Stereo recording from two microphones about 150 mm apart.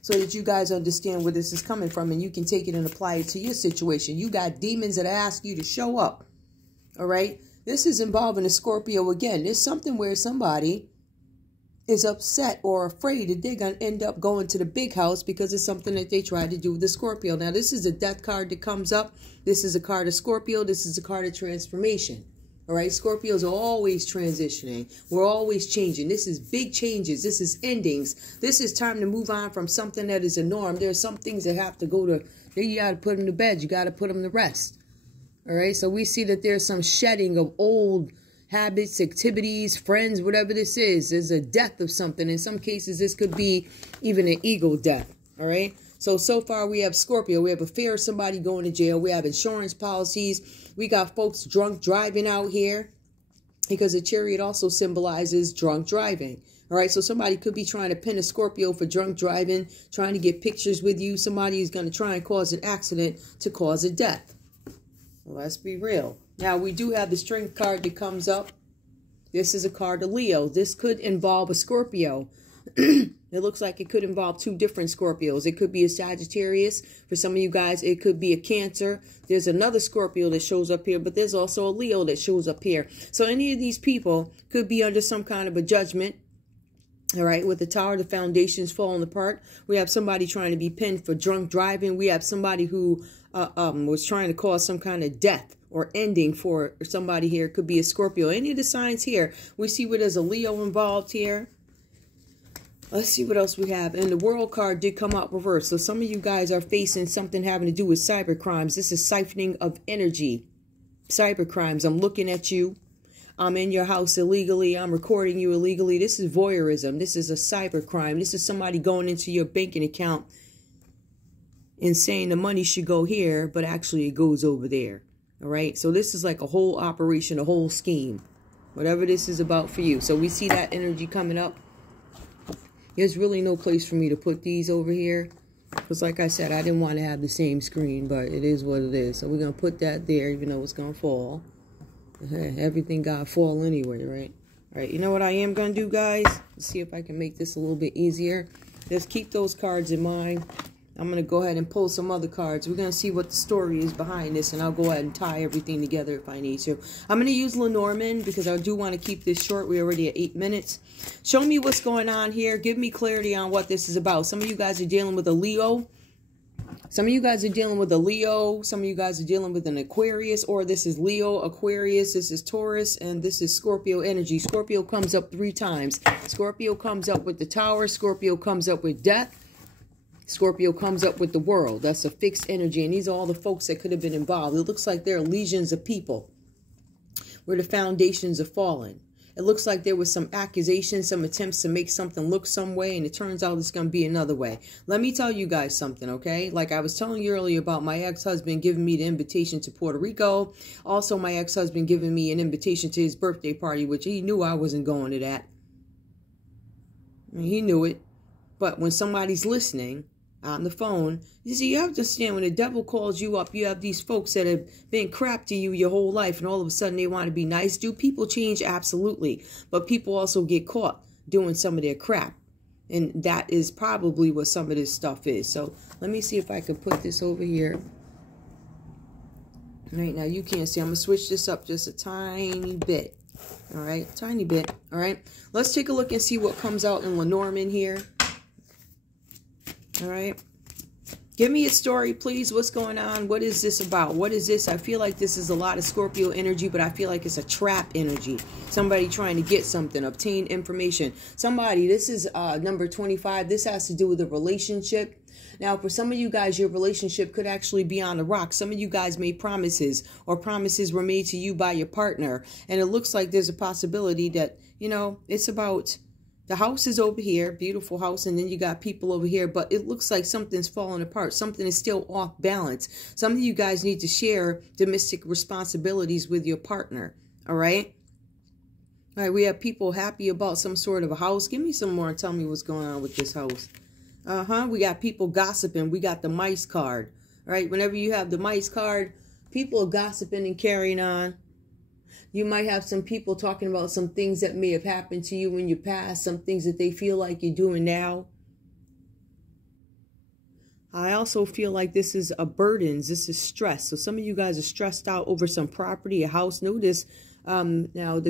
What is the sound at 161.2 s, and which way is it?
Speech, 40° right (ahead or behind).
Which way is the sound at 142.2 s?
90° right.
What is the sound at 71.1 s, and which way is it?
Speech, 55° right (ahead or behind).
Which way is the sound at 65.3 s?
25° right (ahead or behind).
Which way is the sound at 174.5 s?
55° right (ahead or behind).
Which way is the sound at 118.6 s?
55° right (ahead or behind).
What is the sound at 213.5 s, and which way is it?
Speech, 45° right (ahead or behind).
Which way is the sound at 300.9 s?
55° right (ahead or behind).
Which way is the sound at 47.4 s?
40° right (ahead or behind).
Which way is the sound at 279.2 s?
35° right (ahead or behind).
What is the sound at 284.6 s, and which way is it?
Speech, 35° right (ahead or behind).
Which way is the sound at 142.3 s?
90° right.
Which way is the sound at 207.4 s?
40° right (ahead or behind).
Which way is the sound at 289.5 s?
60° right (ahead or behind).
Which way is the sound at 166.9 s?
70° right (ahead or behind).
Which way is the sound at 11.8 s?
25° right (ahead or behind).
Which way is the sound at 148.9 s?
50° right (ahead or behind).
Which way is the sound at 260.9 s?
45° right (ahead or behind).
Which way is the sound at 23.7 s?
35° right (ahead or behind).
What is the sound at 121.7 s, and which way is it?
Speech, 50° right (ahead or behind).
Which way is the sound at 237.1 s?
35° right (ahead or behind).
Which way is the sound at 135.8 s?
60° right (ahead or behind).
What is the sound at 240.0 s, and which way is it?
Speech, 35° right (ahead or behind).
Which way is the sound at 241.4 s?
35° right (ahead or behind).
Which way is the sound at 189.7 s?
40° right (ahead or behind).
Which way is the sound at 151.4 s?
35° right (ahead or behind).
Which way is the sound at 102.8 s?
40° right (ahead or behind).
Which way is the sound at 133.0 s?
75° right (ahead or behind).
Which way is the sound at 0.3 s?
25° right (ahead or behind).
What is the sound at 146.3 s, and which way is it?
Speech, 65° right (ahead or behind).